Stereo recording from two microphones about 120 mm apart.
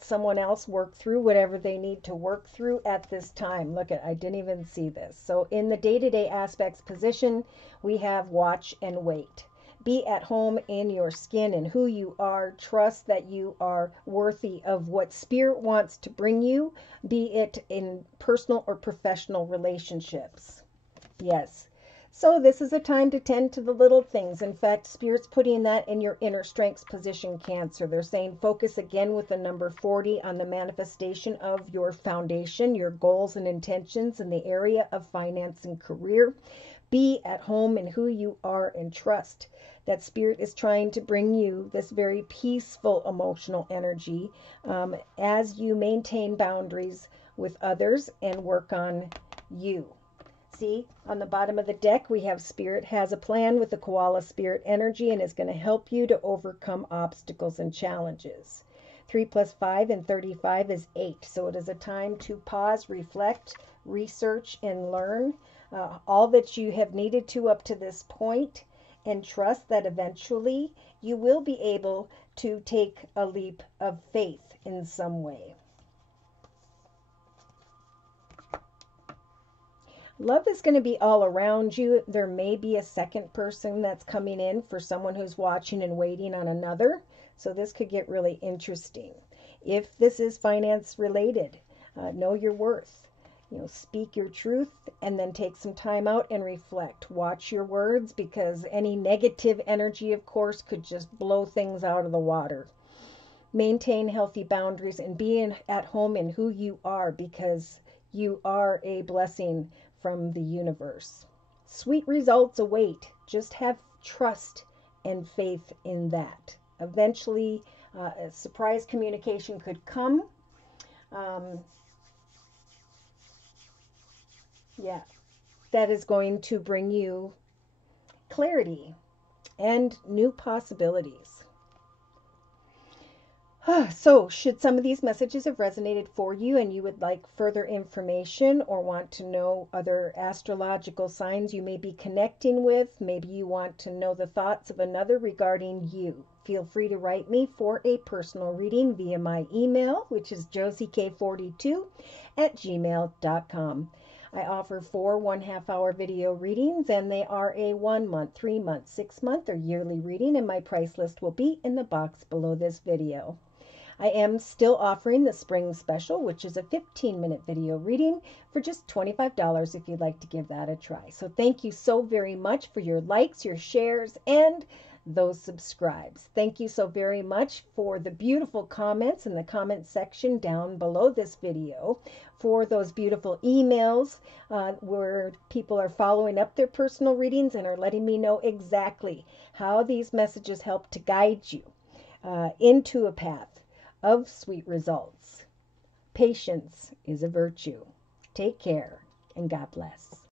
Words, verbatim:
someone else work through whatever they need to work through at this time. Look at, I didn't even see this. So in the day-to-day aspects position, we have watch and wait. Be at home in your skin and who you are. Trust that you are worthy of what Spirit wants to bring you, be it in personal or professional relationships. Yes. So this is a time to tend to the little things. In fact, Spirit's putting that in your inner strengths position, Cancer. They're saying focus again with the number forty on the manifestation of your foundation, your goals and intentions in the area of finance and career. Be at home in who you are and trust that Spirit is trying to bring you this very peaceful emotional energy um, as you maintain boundaries with others and work on you. See, on the bottom of the deck, we have Spirit has a plan with the Koala Spirit energy and is going to help you to overcome obstacles and challenges. three plus five and thirty-five is eight. So it is a time to pause, reflect, research, and learn uh, all that you have needed to up to this point, and trust that eventually you will be able to take a leap of faith in some way. Love is going to be all around you. There may be a second person that's coming in for someone who's watching and waiting on another. So this could get really interesting. If this is finance related, uh, know your worth. You know, speak your truth and then take some time out and reflect. Watch your words, because any negative energy, of course, could just blow things out of the water. Maintain healthy boundaries and be in, at home in who you are, because you are a blessing from the universe. Sweet results await. Just have trust and faith in that. Eventually, uh, a surprise communication could come. Um, yeah, that is going to bring you clarity and new possibilities. So, should some of these messages have resonated for you and you would like further information or want to know other astrological signs you may be connecting with, maybe you want to know the thoughts of another regarding you, feel free to write me for a personal reading via my email, which is josie k forty-two at gmail dot com. I offer four one-half-hour video readings, and they are a one-month, three-month, six-month, or yearly reading, and my price list will be in the box below this video. I am still offering the spring special, which is a fifteen minute video reading for just twenty-five dollars if you'd like to give that a try. So thank you so very much for your likes, your shares, and those subscribes. Thank you so very much for the beautiful comments in the comment section down below this video, for those beautiful emails uh, where people are following up their personal readings and are letting me know exactly how these messages help to guide you uh, into a path of sweet results. Patience is a virtue. Take care and God bless.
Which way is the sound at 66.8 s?
40° left (ahead or behind).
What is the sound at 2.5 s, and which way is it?
Speech, 25° left (ahead or behind).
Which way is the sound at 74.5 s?
35° left (ahead or behind).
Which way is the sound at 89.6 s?
35° left (ahead or behind).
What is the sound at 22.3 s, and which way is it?
A woman's voice, 30° left (ahead or behind).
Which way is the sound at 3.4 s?
40° left (ahead or behind).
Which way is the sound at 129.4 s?
35° left (ahead or behind).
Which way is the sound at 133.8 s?
35° left (ahead or behind).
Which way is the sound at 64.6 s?
30° left (ahead or behind).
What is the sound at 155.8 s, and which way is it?
Speech, 35° left (ahead or behind).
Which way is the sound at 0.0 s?
40° left (ahead or behind).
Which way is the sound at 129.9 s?
40° left (ahead or behind).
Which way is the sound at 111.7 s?
40° left (ahead or behind).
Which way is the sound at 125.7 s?
35° left (ahead or behind).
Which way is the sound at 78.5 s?
25° left (ahead or behind).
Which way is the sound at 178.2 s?
35° left (ahead or behind).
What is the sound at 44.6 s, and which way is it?
Speech, 40° left (ahead or behind).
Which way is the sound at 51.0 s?
35° left (ahead or behind).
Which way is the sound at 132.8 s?
35° left (ahead or behind).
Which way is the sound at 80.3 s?
40° left (ahead or behind).